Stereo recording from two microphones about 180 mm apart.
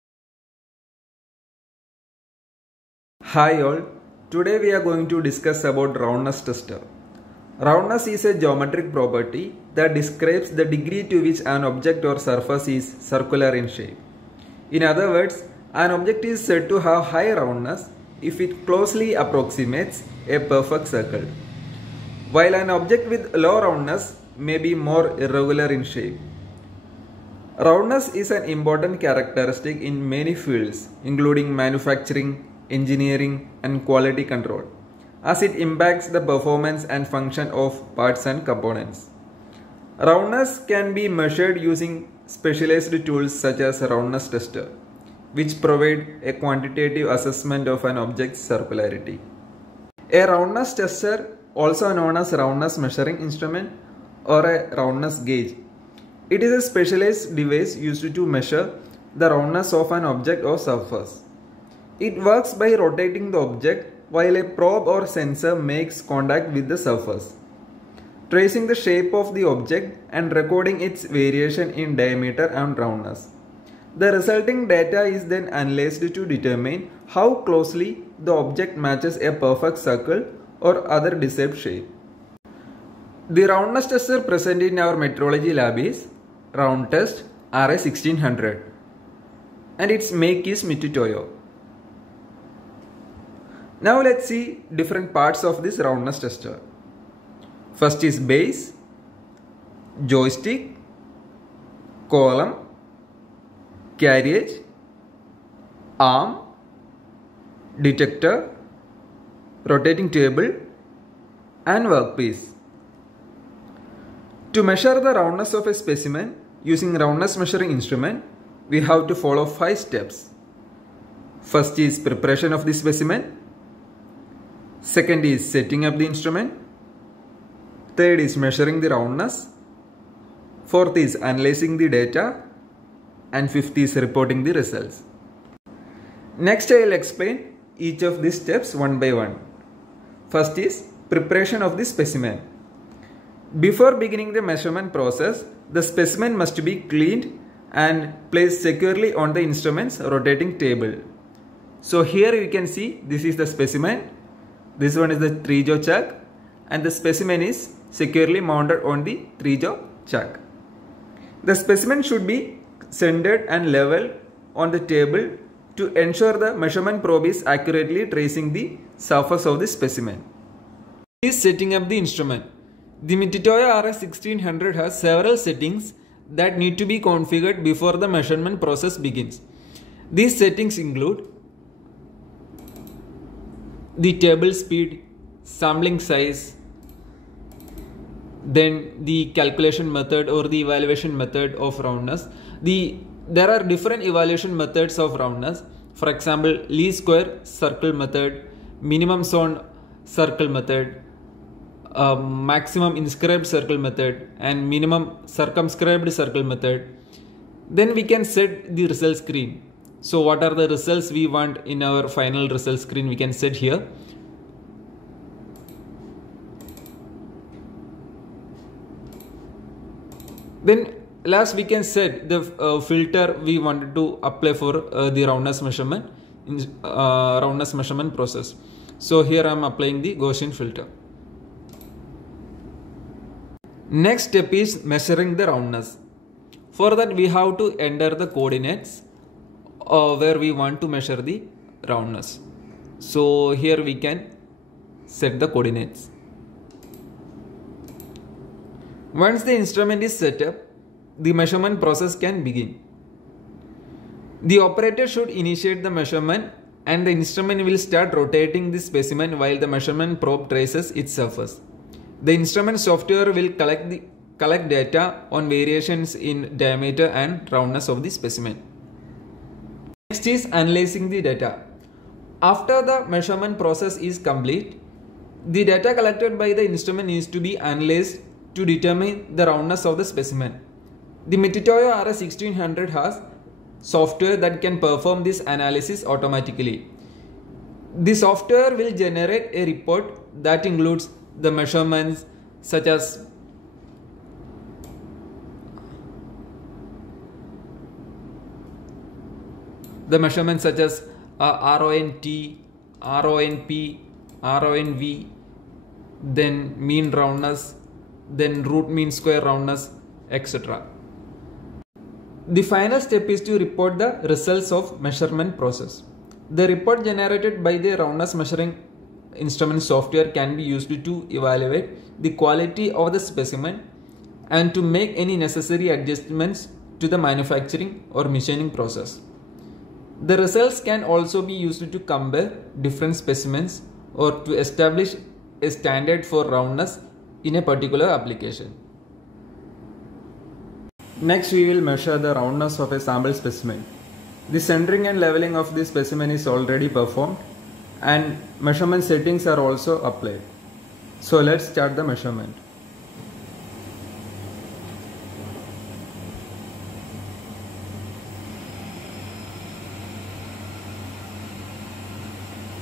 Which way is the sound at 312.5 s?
30° left (ahead or behind).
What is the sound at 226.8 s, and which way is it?
A man's voice, 30° left (ahead or behind).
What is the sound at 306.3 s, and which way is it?
Speech, 50° left (ahead or behind).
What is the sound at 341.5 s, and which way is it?
Speech, 30° left (ahead or behind).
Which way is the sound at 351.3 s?
20° left (ahead or behind).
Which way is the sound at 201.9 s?
35° left (ahead or behind).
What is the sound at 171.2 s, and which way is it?
A man's voice, 45° left (ahead or behind).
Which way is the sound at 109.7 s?
5° right (ahead or behind).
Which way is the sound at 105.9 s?
5° right (ahead or behind).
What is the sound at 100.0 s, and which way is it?
Speech, centre (ahead or behind).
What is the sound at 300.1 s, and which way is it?
Speech, 50° left (ahead or behind).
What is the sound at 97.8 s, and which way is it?
Speech, 5° right (ahead or behind).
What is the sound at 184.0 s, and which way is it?
A man's voice, 35° left (ahead or behind).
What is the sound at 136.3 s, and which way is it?
A man's voice, 10° right (ahead or behind).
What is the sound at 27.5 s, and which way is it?
A man's voice, 10° right (ahead or behind).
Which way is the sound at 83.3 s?
5° right (ahead or behind).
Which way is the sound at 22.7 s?
10° right (ahead or behind).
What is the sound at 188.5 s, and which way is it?
A man's voice, 30° left (ahead or behind).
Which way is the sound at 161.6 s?
10° right (ahead or behind).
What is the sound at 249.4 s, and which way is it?
Speech, 45° left (ahead or behind).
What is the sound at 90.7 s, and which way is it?
Speech, 5° right (ahead or behind).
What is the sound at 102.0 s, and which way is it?
Speech, centre (ahead or behind).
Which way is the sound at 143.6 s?
10° right (ahead or behind).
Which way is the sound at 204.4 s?
35° left (ahead or behind).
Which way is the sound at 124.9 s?
5° right (ahead or behind).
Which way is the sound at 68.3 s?
5° left (ahead or behind).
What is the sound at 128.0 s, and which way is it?
Speech, 10° right (ahead or behind).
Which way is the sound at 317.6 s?
30° left (ahead or behind).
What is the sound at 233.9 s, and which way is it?
A man's voice, 45° left (ahead or behind).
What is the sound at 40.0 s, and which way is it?
A man's voice, 10° right (ahead or behind).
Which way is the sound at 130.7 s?
10° right (ahead or behind).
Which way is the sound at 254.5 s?
45° left (ahead or behind).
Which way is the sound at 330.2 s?
25° left (ahead or behind).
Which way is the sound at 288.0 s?
40° left (ahead or behind).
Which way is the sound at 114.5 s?
5° right (ahead or behind).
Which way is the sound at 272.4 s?
40° left (ahead or behind).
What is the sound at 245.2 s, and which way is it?
A man's voice, 40° left (ahead or behind).